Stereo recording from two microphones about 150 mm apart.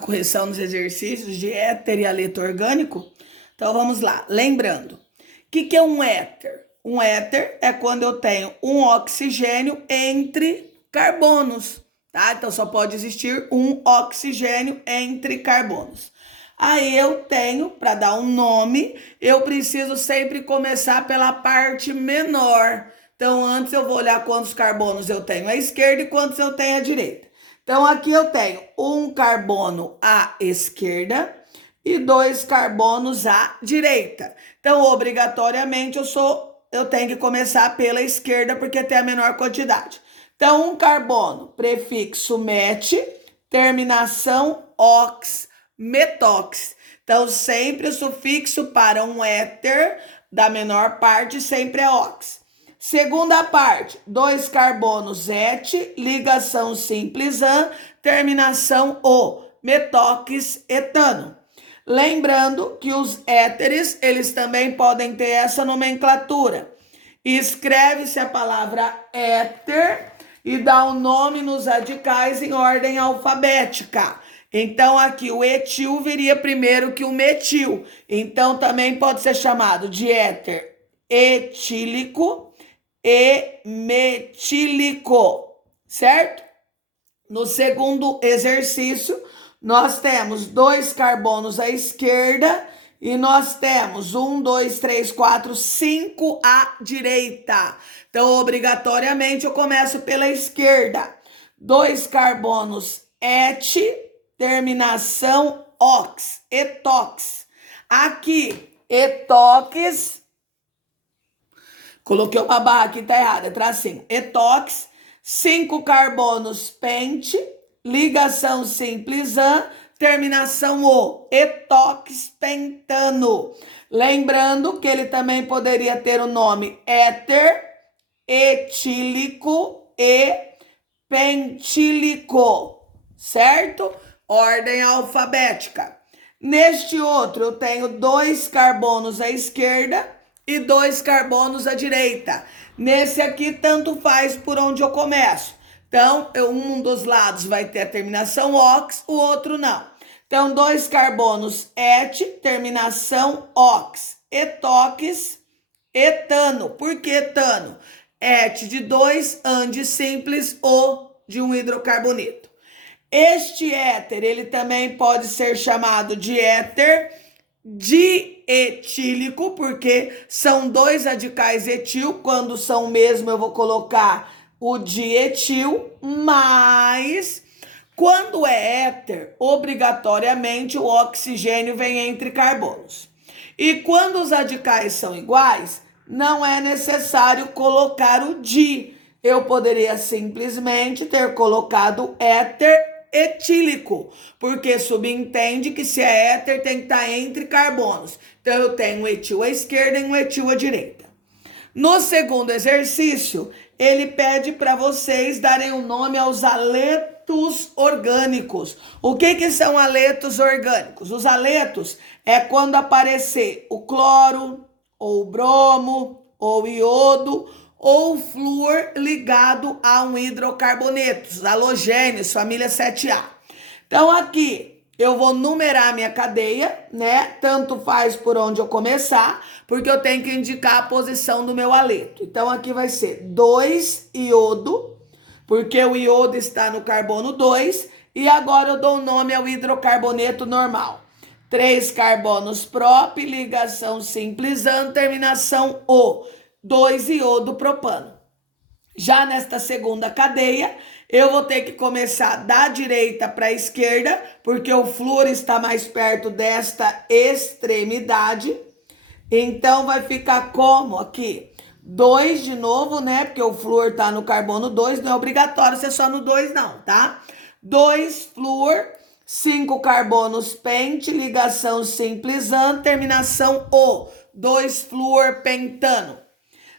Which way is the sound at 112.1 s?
45° right (ahead or behind).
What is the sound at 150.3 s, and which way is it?
Speech, 40° right (ahead or behind).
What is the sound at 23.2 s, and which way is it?
Speech, 65° right (ahead or behind).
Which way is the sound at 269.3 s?
30° right (ahead or behind).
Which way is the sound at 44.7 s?
65° right (ahead or behind).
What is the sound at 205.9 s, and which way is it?
Speech, 35° right (ahead or behind).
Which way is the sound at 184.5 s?
60° right (ahead or behind).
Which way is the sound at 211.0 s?
50° right (ahead or behind).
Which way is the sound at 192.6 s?
65° right (ahead or behind).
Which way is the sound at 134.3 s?
70° right (ahead or behind).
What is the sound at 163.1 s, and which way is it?
Speech, 40° right (ahead or behind).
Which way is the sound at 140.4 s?
65° right (ahead or behind).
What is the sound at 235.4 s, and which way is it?
Speech, 40° right (ahead or behind).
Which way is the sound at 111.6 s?
85° right.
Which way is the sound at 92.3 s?
35° right (ahead or behind).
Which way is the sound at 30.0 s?
70° right (ahead or behind).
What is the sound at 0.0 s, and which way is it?
Speech, 70° right (ahead or behind).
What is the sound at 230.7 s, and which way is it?
Speech, 65° right (ahead or behind).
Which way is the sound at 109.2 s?
15° right (ahead or behind).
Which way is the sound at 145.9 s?
60° right (ahead or behind).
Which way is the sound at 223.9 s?
40° right (ahead or behind).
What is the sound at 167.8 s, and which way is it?
A child's voice, 65° right (ahead or behind).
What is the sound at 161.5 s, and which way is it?
A man's voice, 65° right (ahead or behind).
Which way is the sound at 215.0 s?
40° right (ahead or behind).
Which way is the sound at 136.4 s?
40° right (ahead or behind).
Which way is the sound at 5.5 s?
50° right (ahead or behind).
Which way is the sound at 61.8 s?
35° right (ahead or behind).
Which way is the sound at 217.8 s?
70° right (ahead or behind).